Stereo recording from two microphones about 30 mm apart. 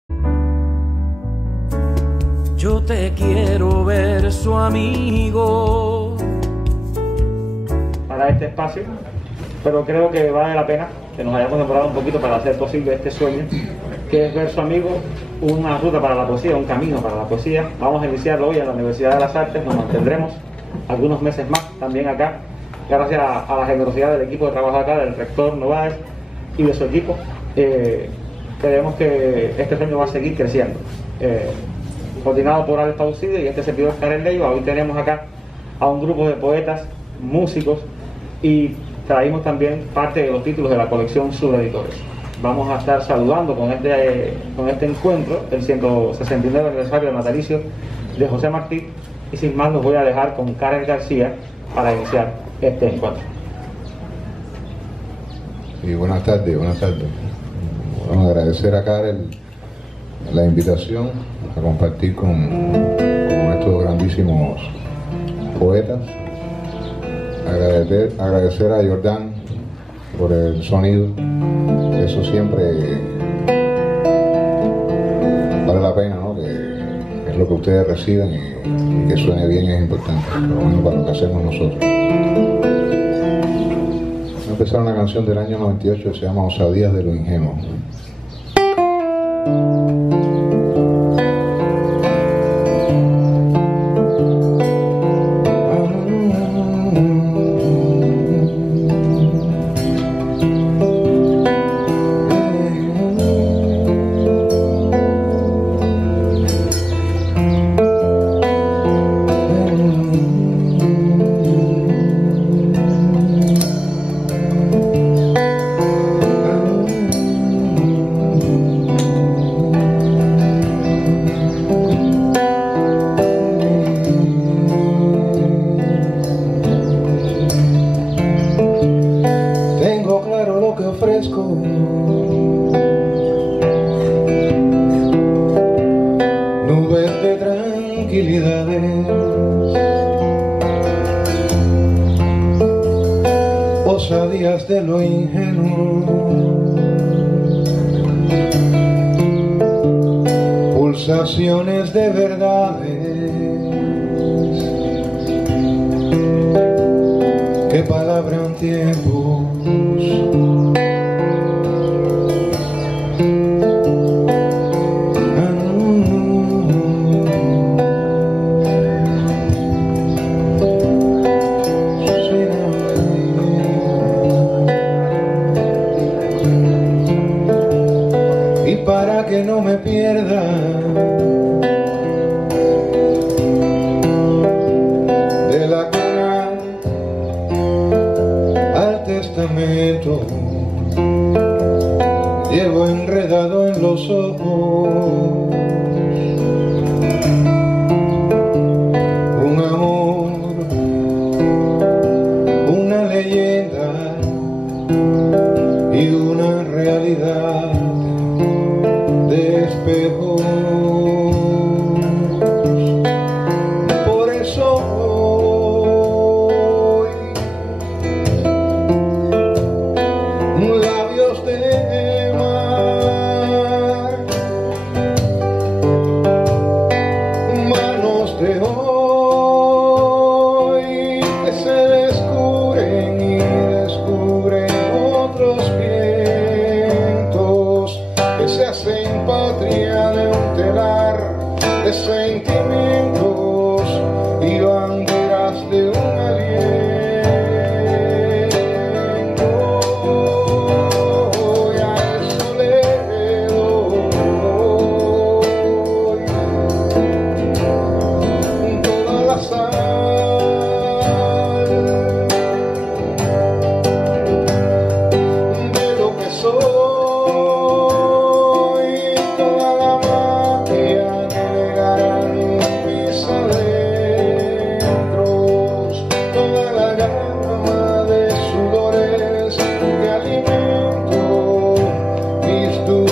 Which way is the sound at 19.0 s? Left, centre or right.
Right.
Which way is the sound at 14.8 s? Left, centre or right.
Centre.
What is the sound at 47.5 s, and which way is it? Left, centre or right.
Speech, right.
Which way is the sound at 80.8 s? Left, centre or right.
Right.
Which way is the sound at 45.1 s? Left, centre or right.
Centre.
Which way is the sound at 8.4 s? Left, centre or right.
Right.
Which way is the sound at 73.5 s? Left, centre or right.
Right.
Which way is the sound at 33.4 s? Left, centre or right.
Right.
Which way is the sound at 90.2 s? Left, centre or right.
Centre.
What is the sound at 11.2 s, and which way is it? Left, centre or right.
A man's voice, centre.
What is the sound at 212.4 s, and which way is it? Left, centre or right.
Music, right.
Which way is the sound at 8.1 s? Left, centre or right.
Centre.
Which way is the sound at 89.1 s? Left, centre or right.
Centre.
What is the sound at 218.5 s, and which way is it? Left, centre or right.
Music, right.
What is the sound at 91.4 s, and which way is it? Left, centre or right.
Music, right.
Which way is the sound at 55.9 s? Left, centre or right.
Right.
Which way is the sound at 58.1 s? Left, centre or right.
Right.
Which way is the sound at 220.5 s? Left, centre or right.
Right.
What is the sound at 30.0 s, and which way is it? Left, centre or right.
A man's voice, right.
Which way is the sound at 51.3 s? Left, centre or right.
Centre.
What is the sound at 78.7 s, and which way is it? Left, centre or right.
Speech, right.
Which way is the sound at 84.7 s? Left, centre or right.
Right.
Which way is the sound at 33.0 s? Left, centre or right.
Right.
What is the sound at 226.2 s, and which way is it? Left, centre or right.
Music, right.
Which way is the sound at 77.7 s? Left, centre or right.
Right.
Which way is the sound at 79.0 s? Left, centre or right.
Right.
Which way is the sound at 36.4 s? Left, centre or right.
Right.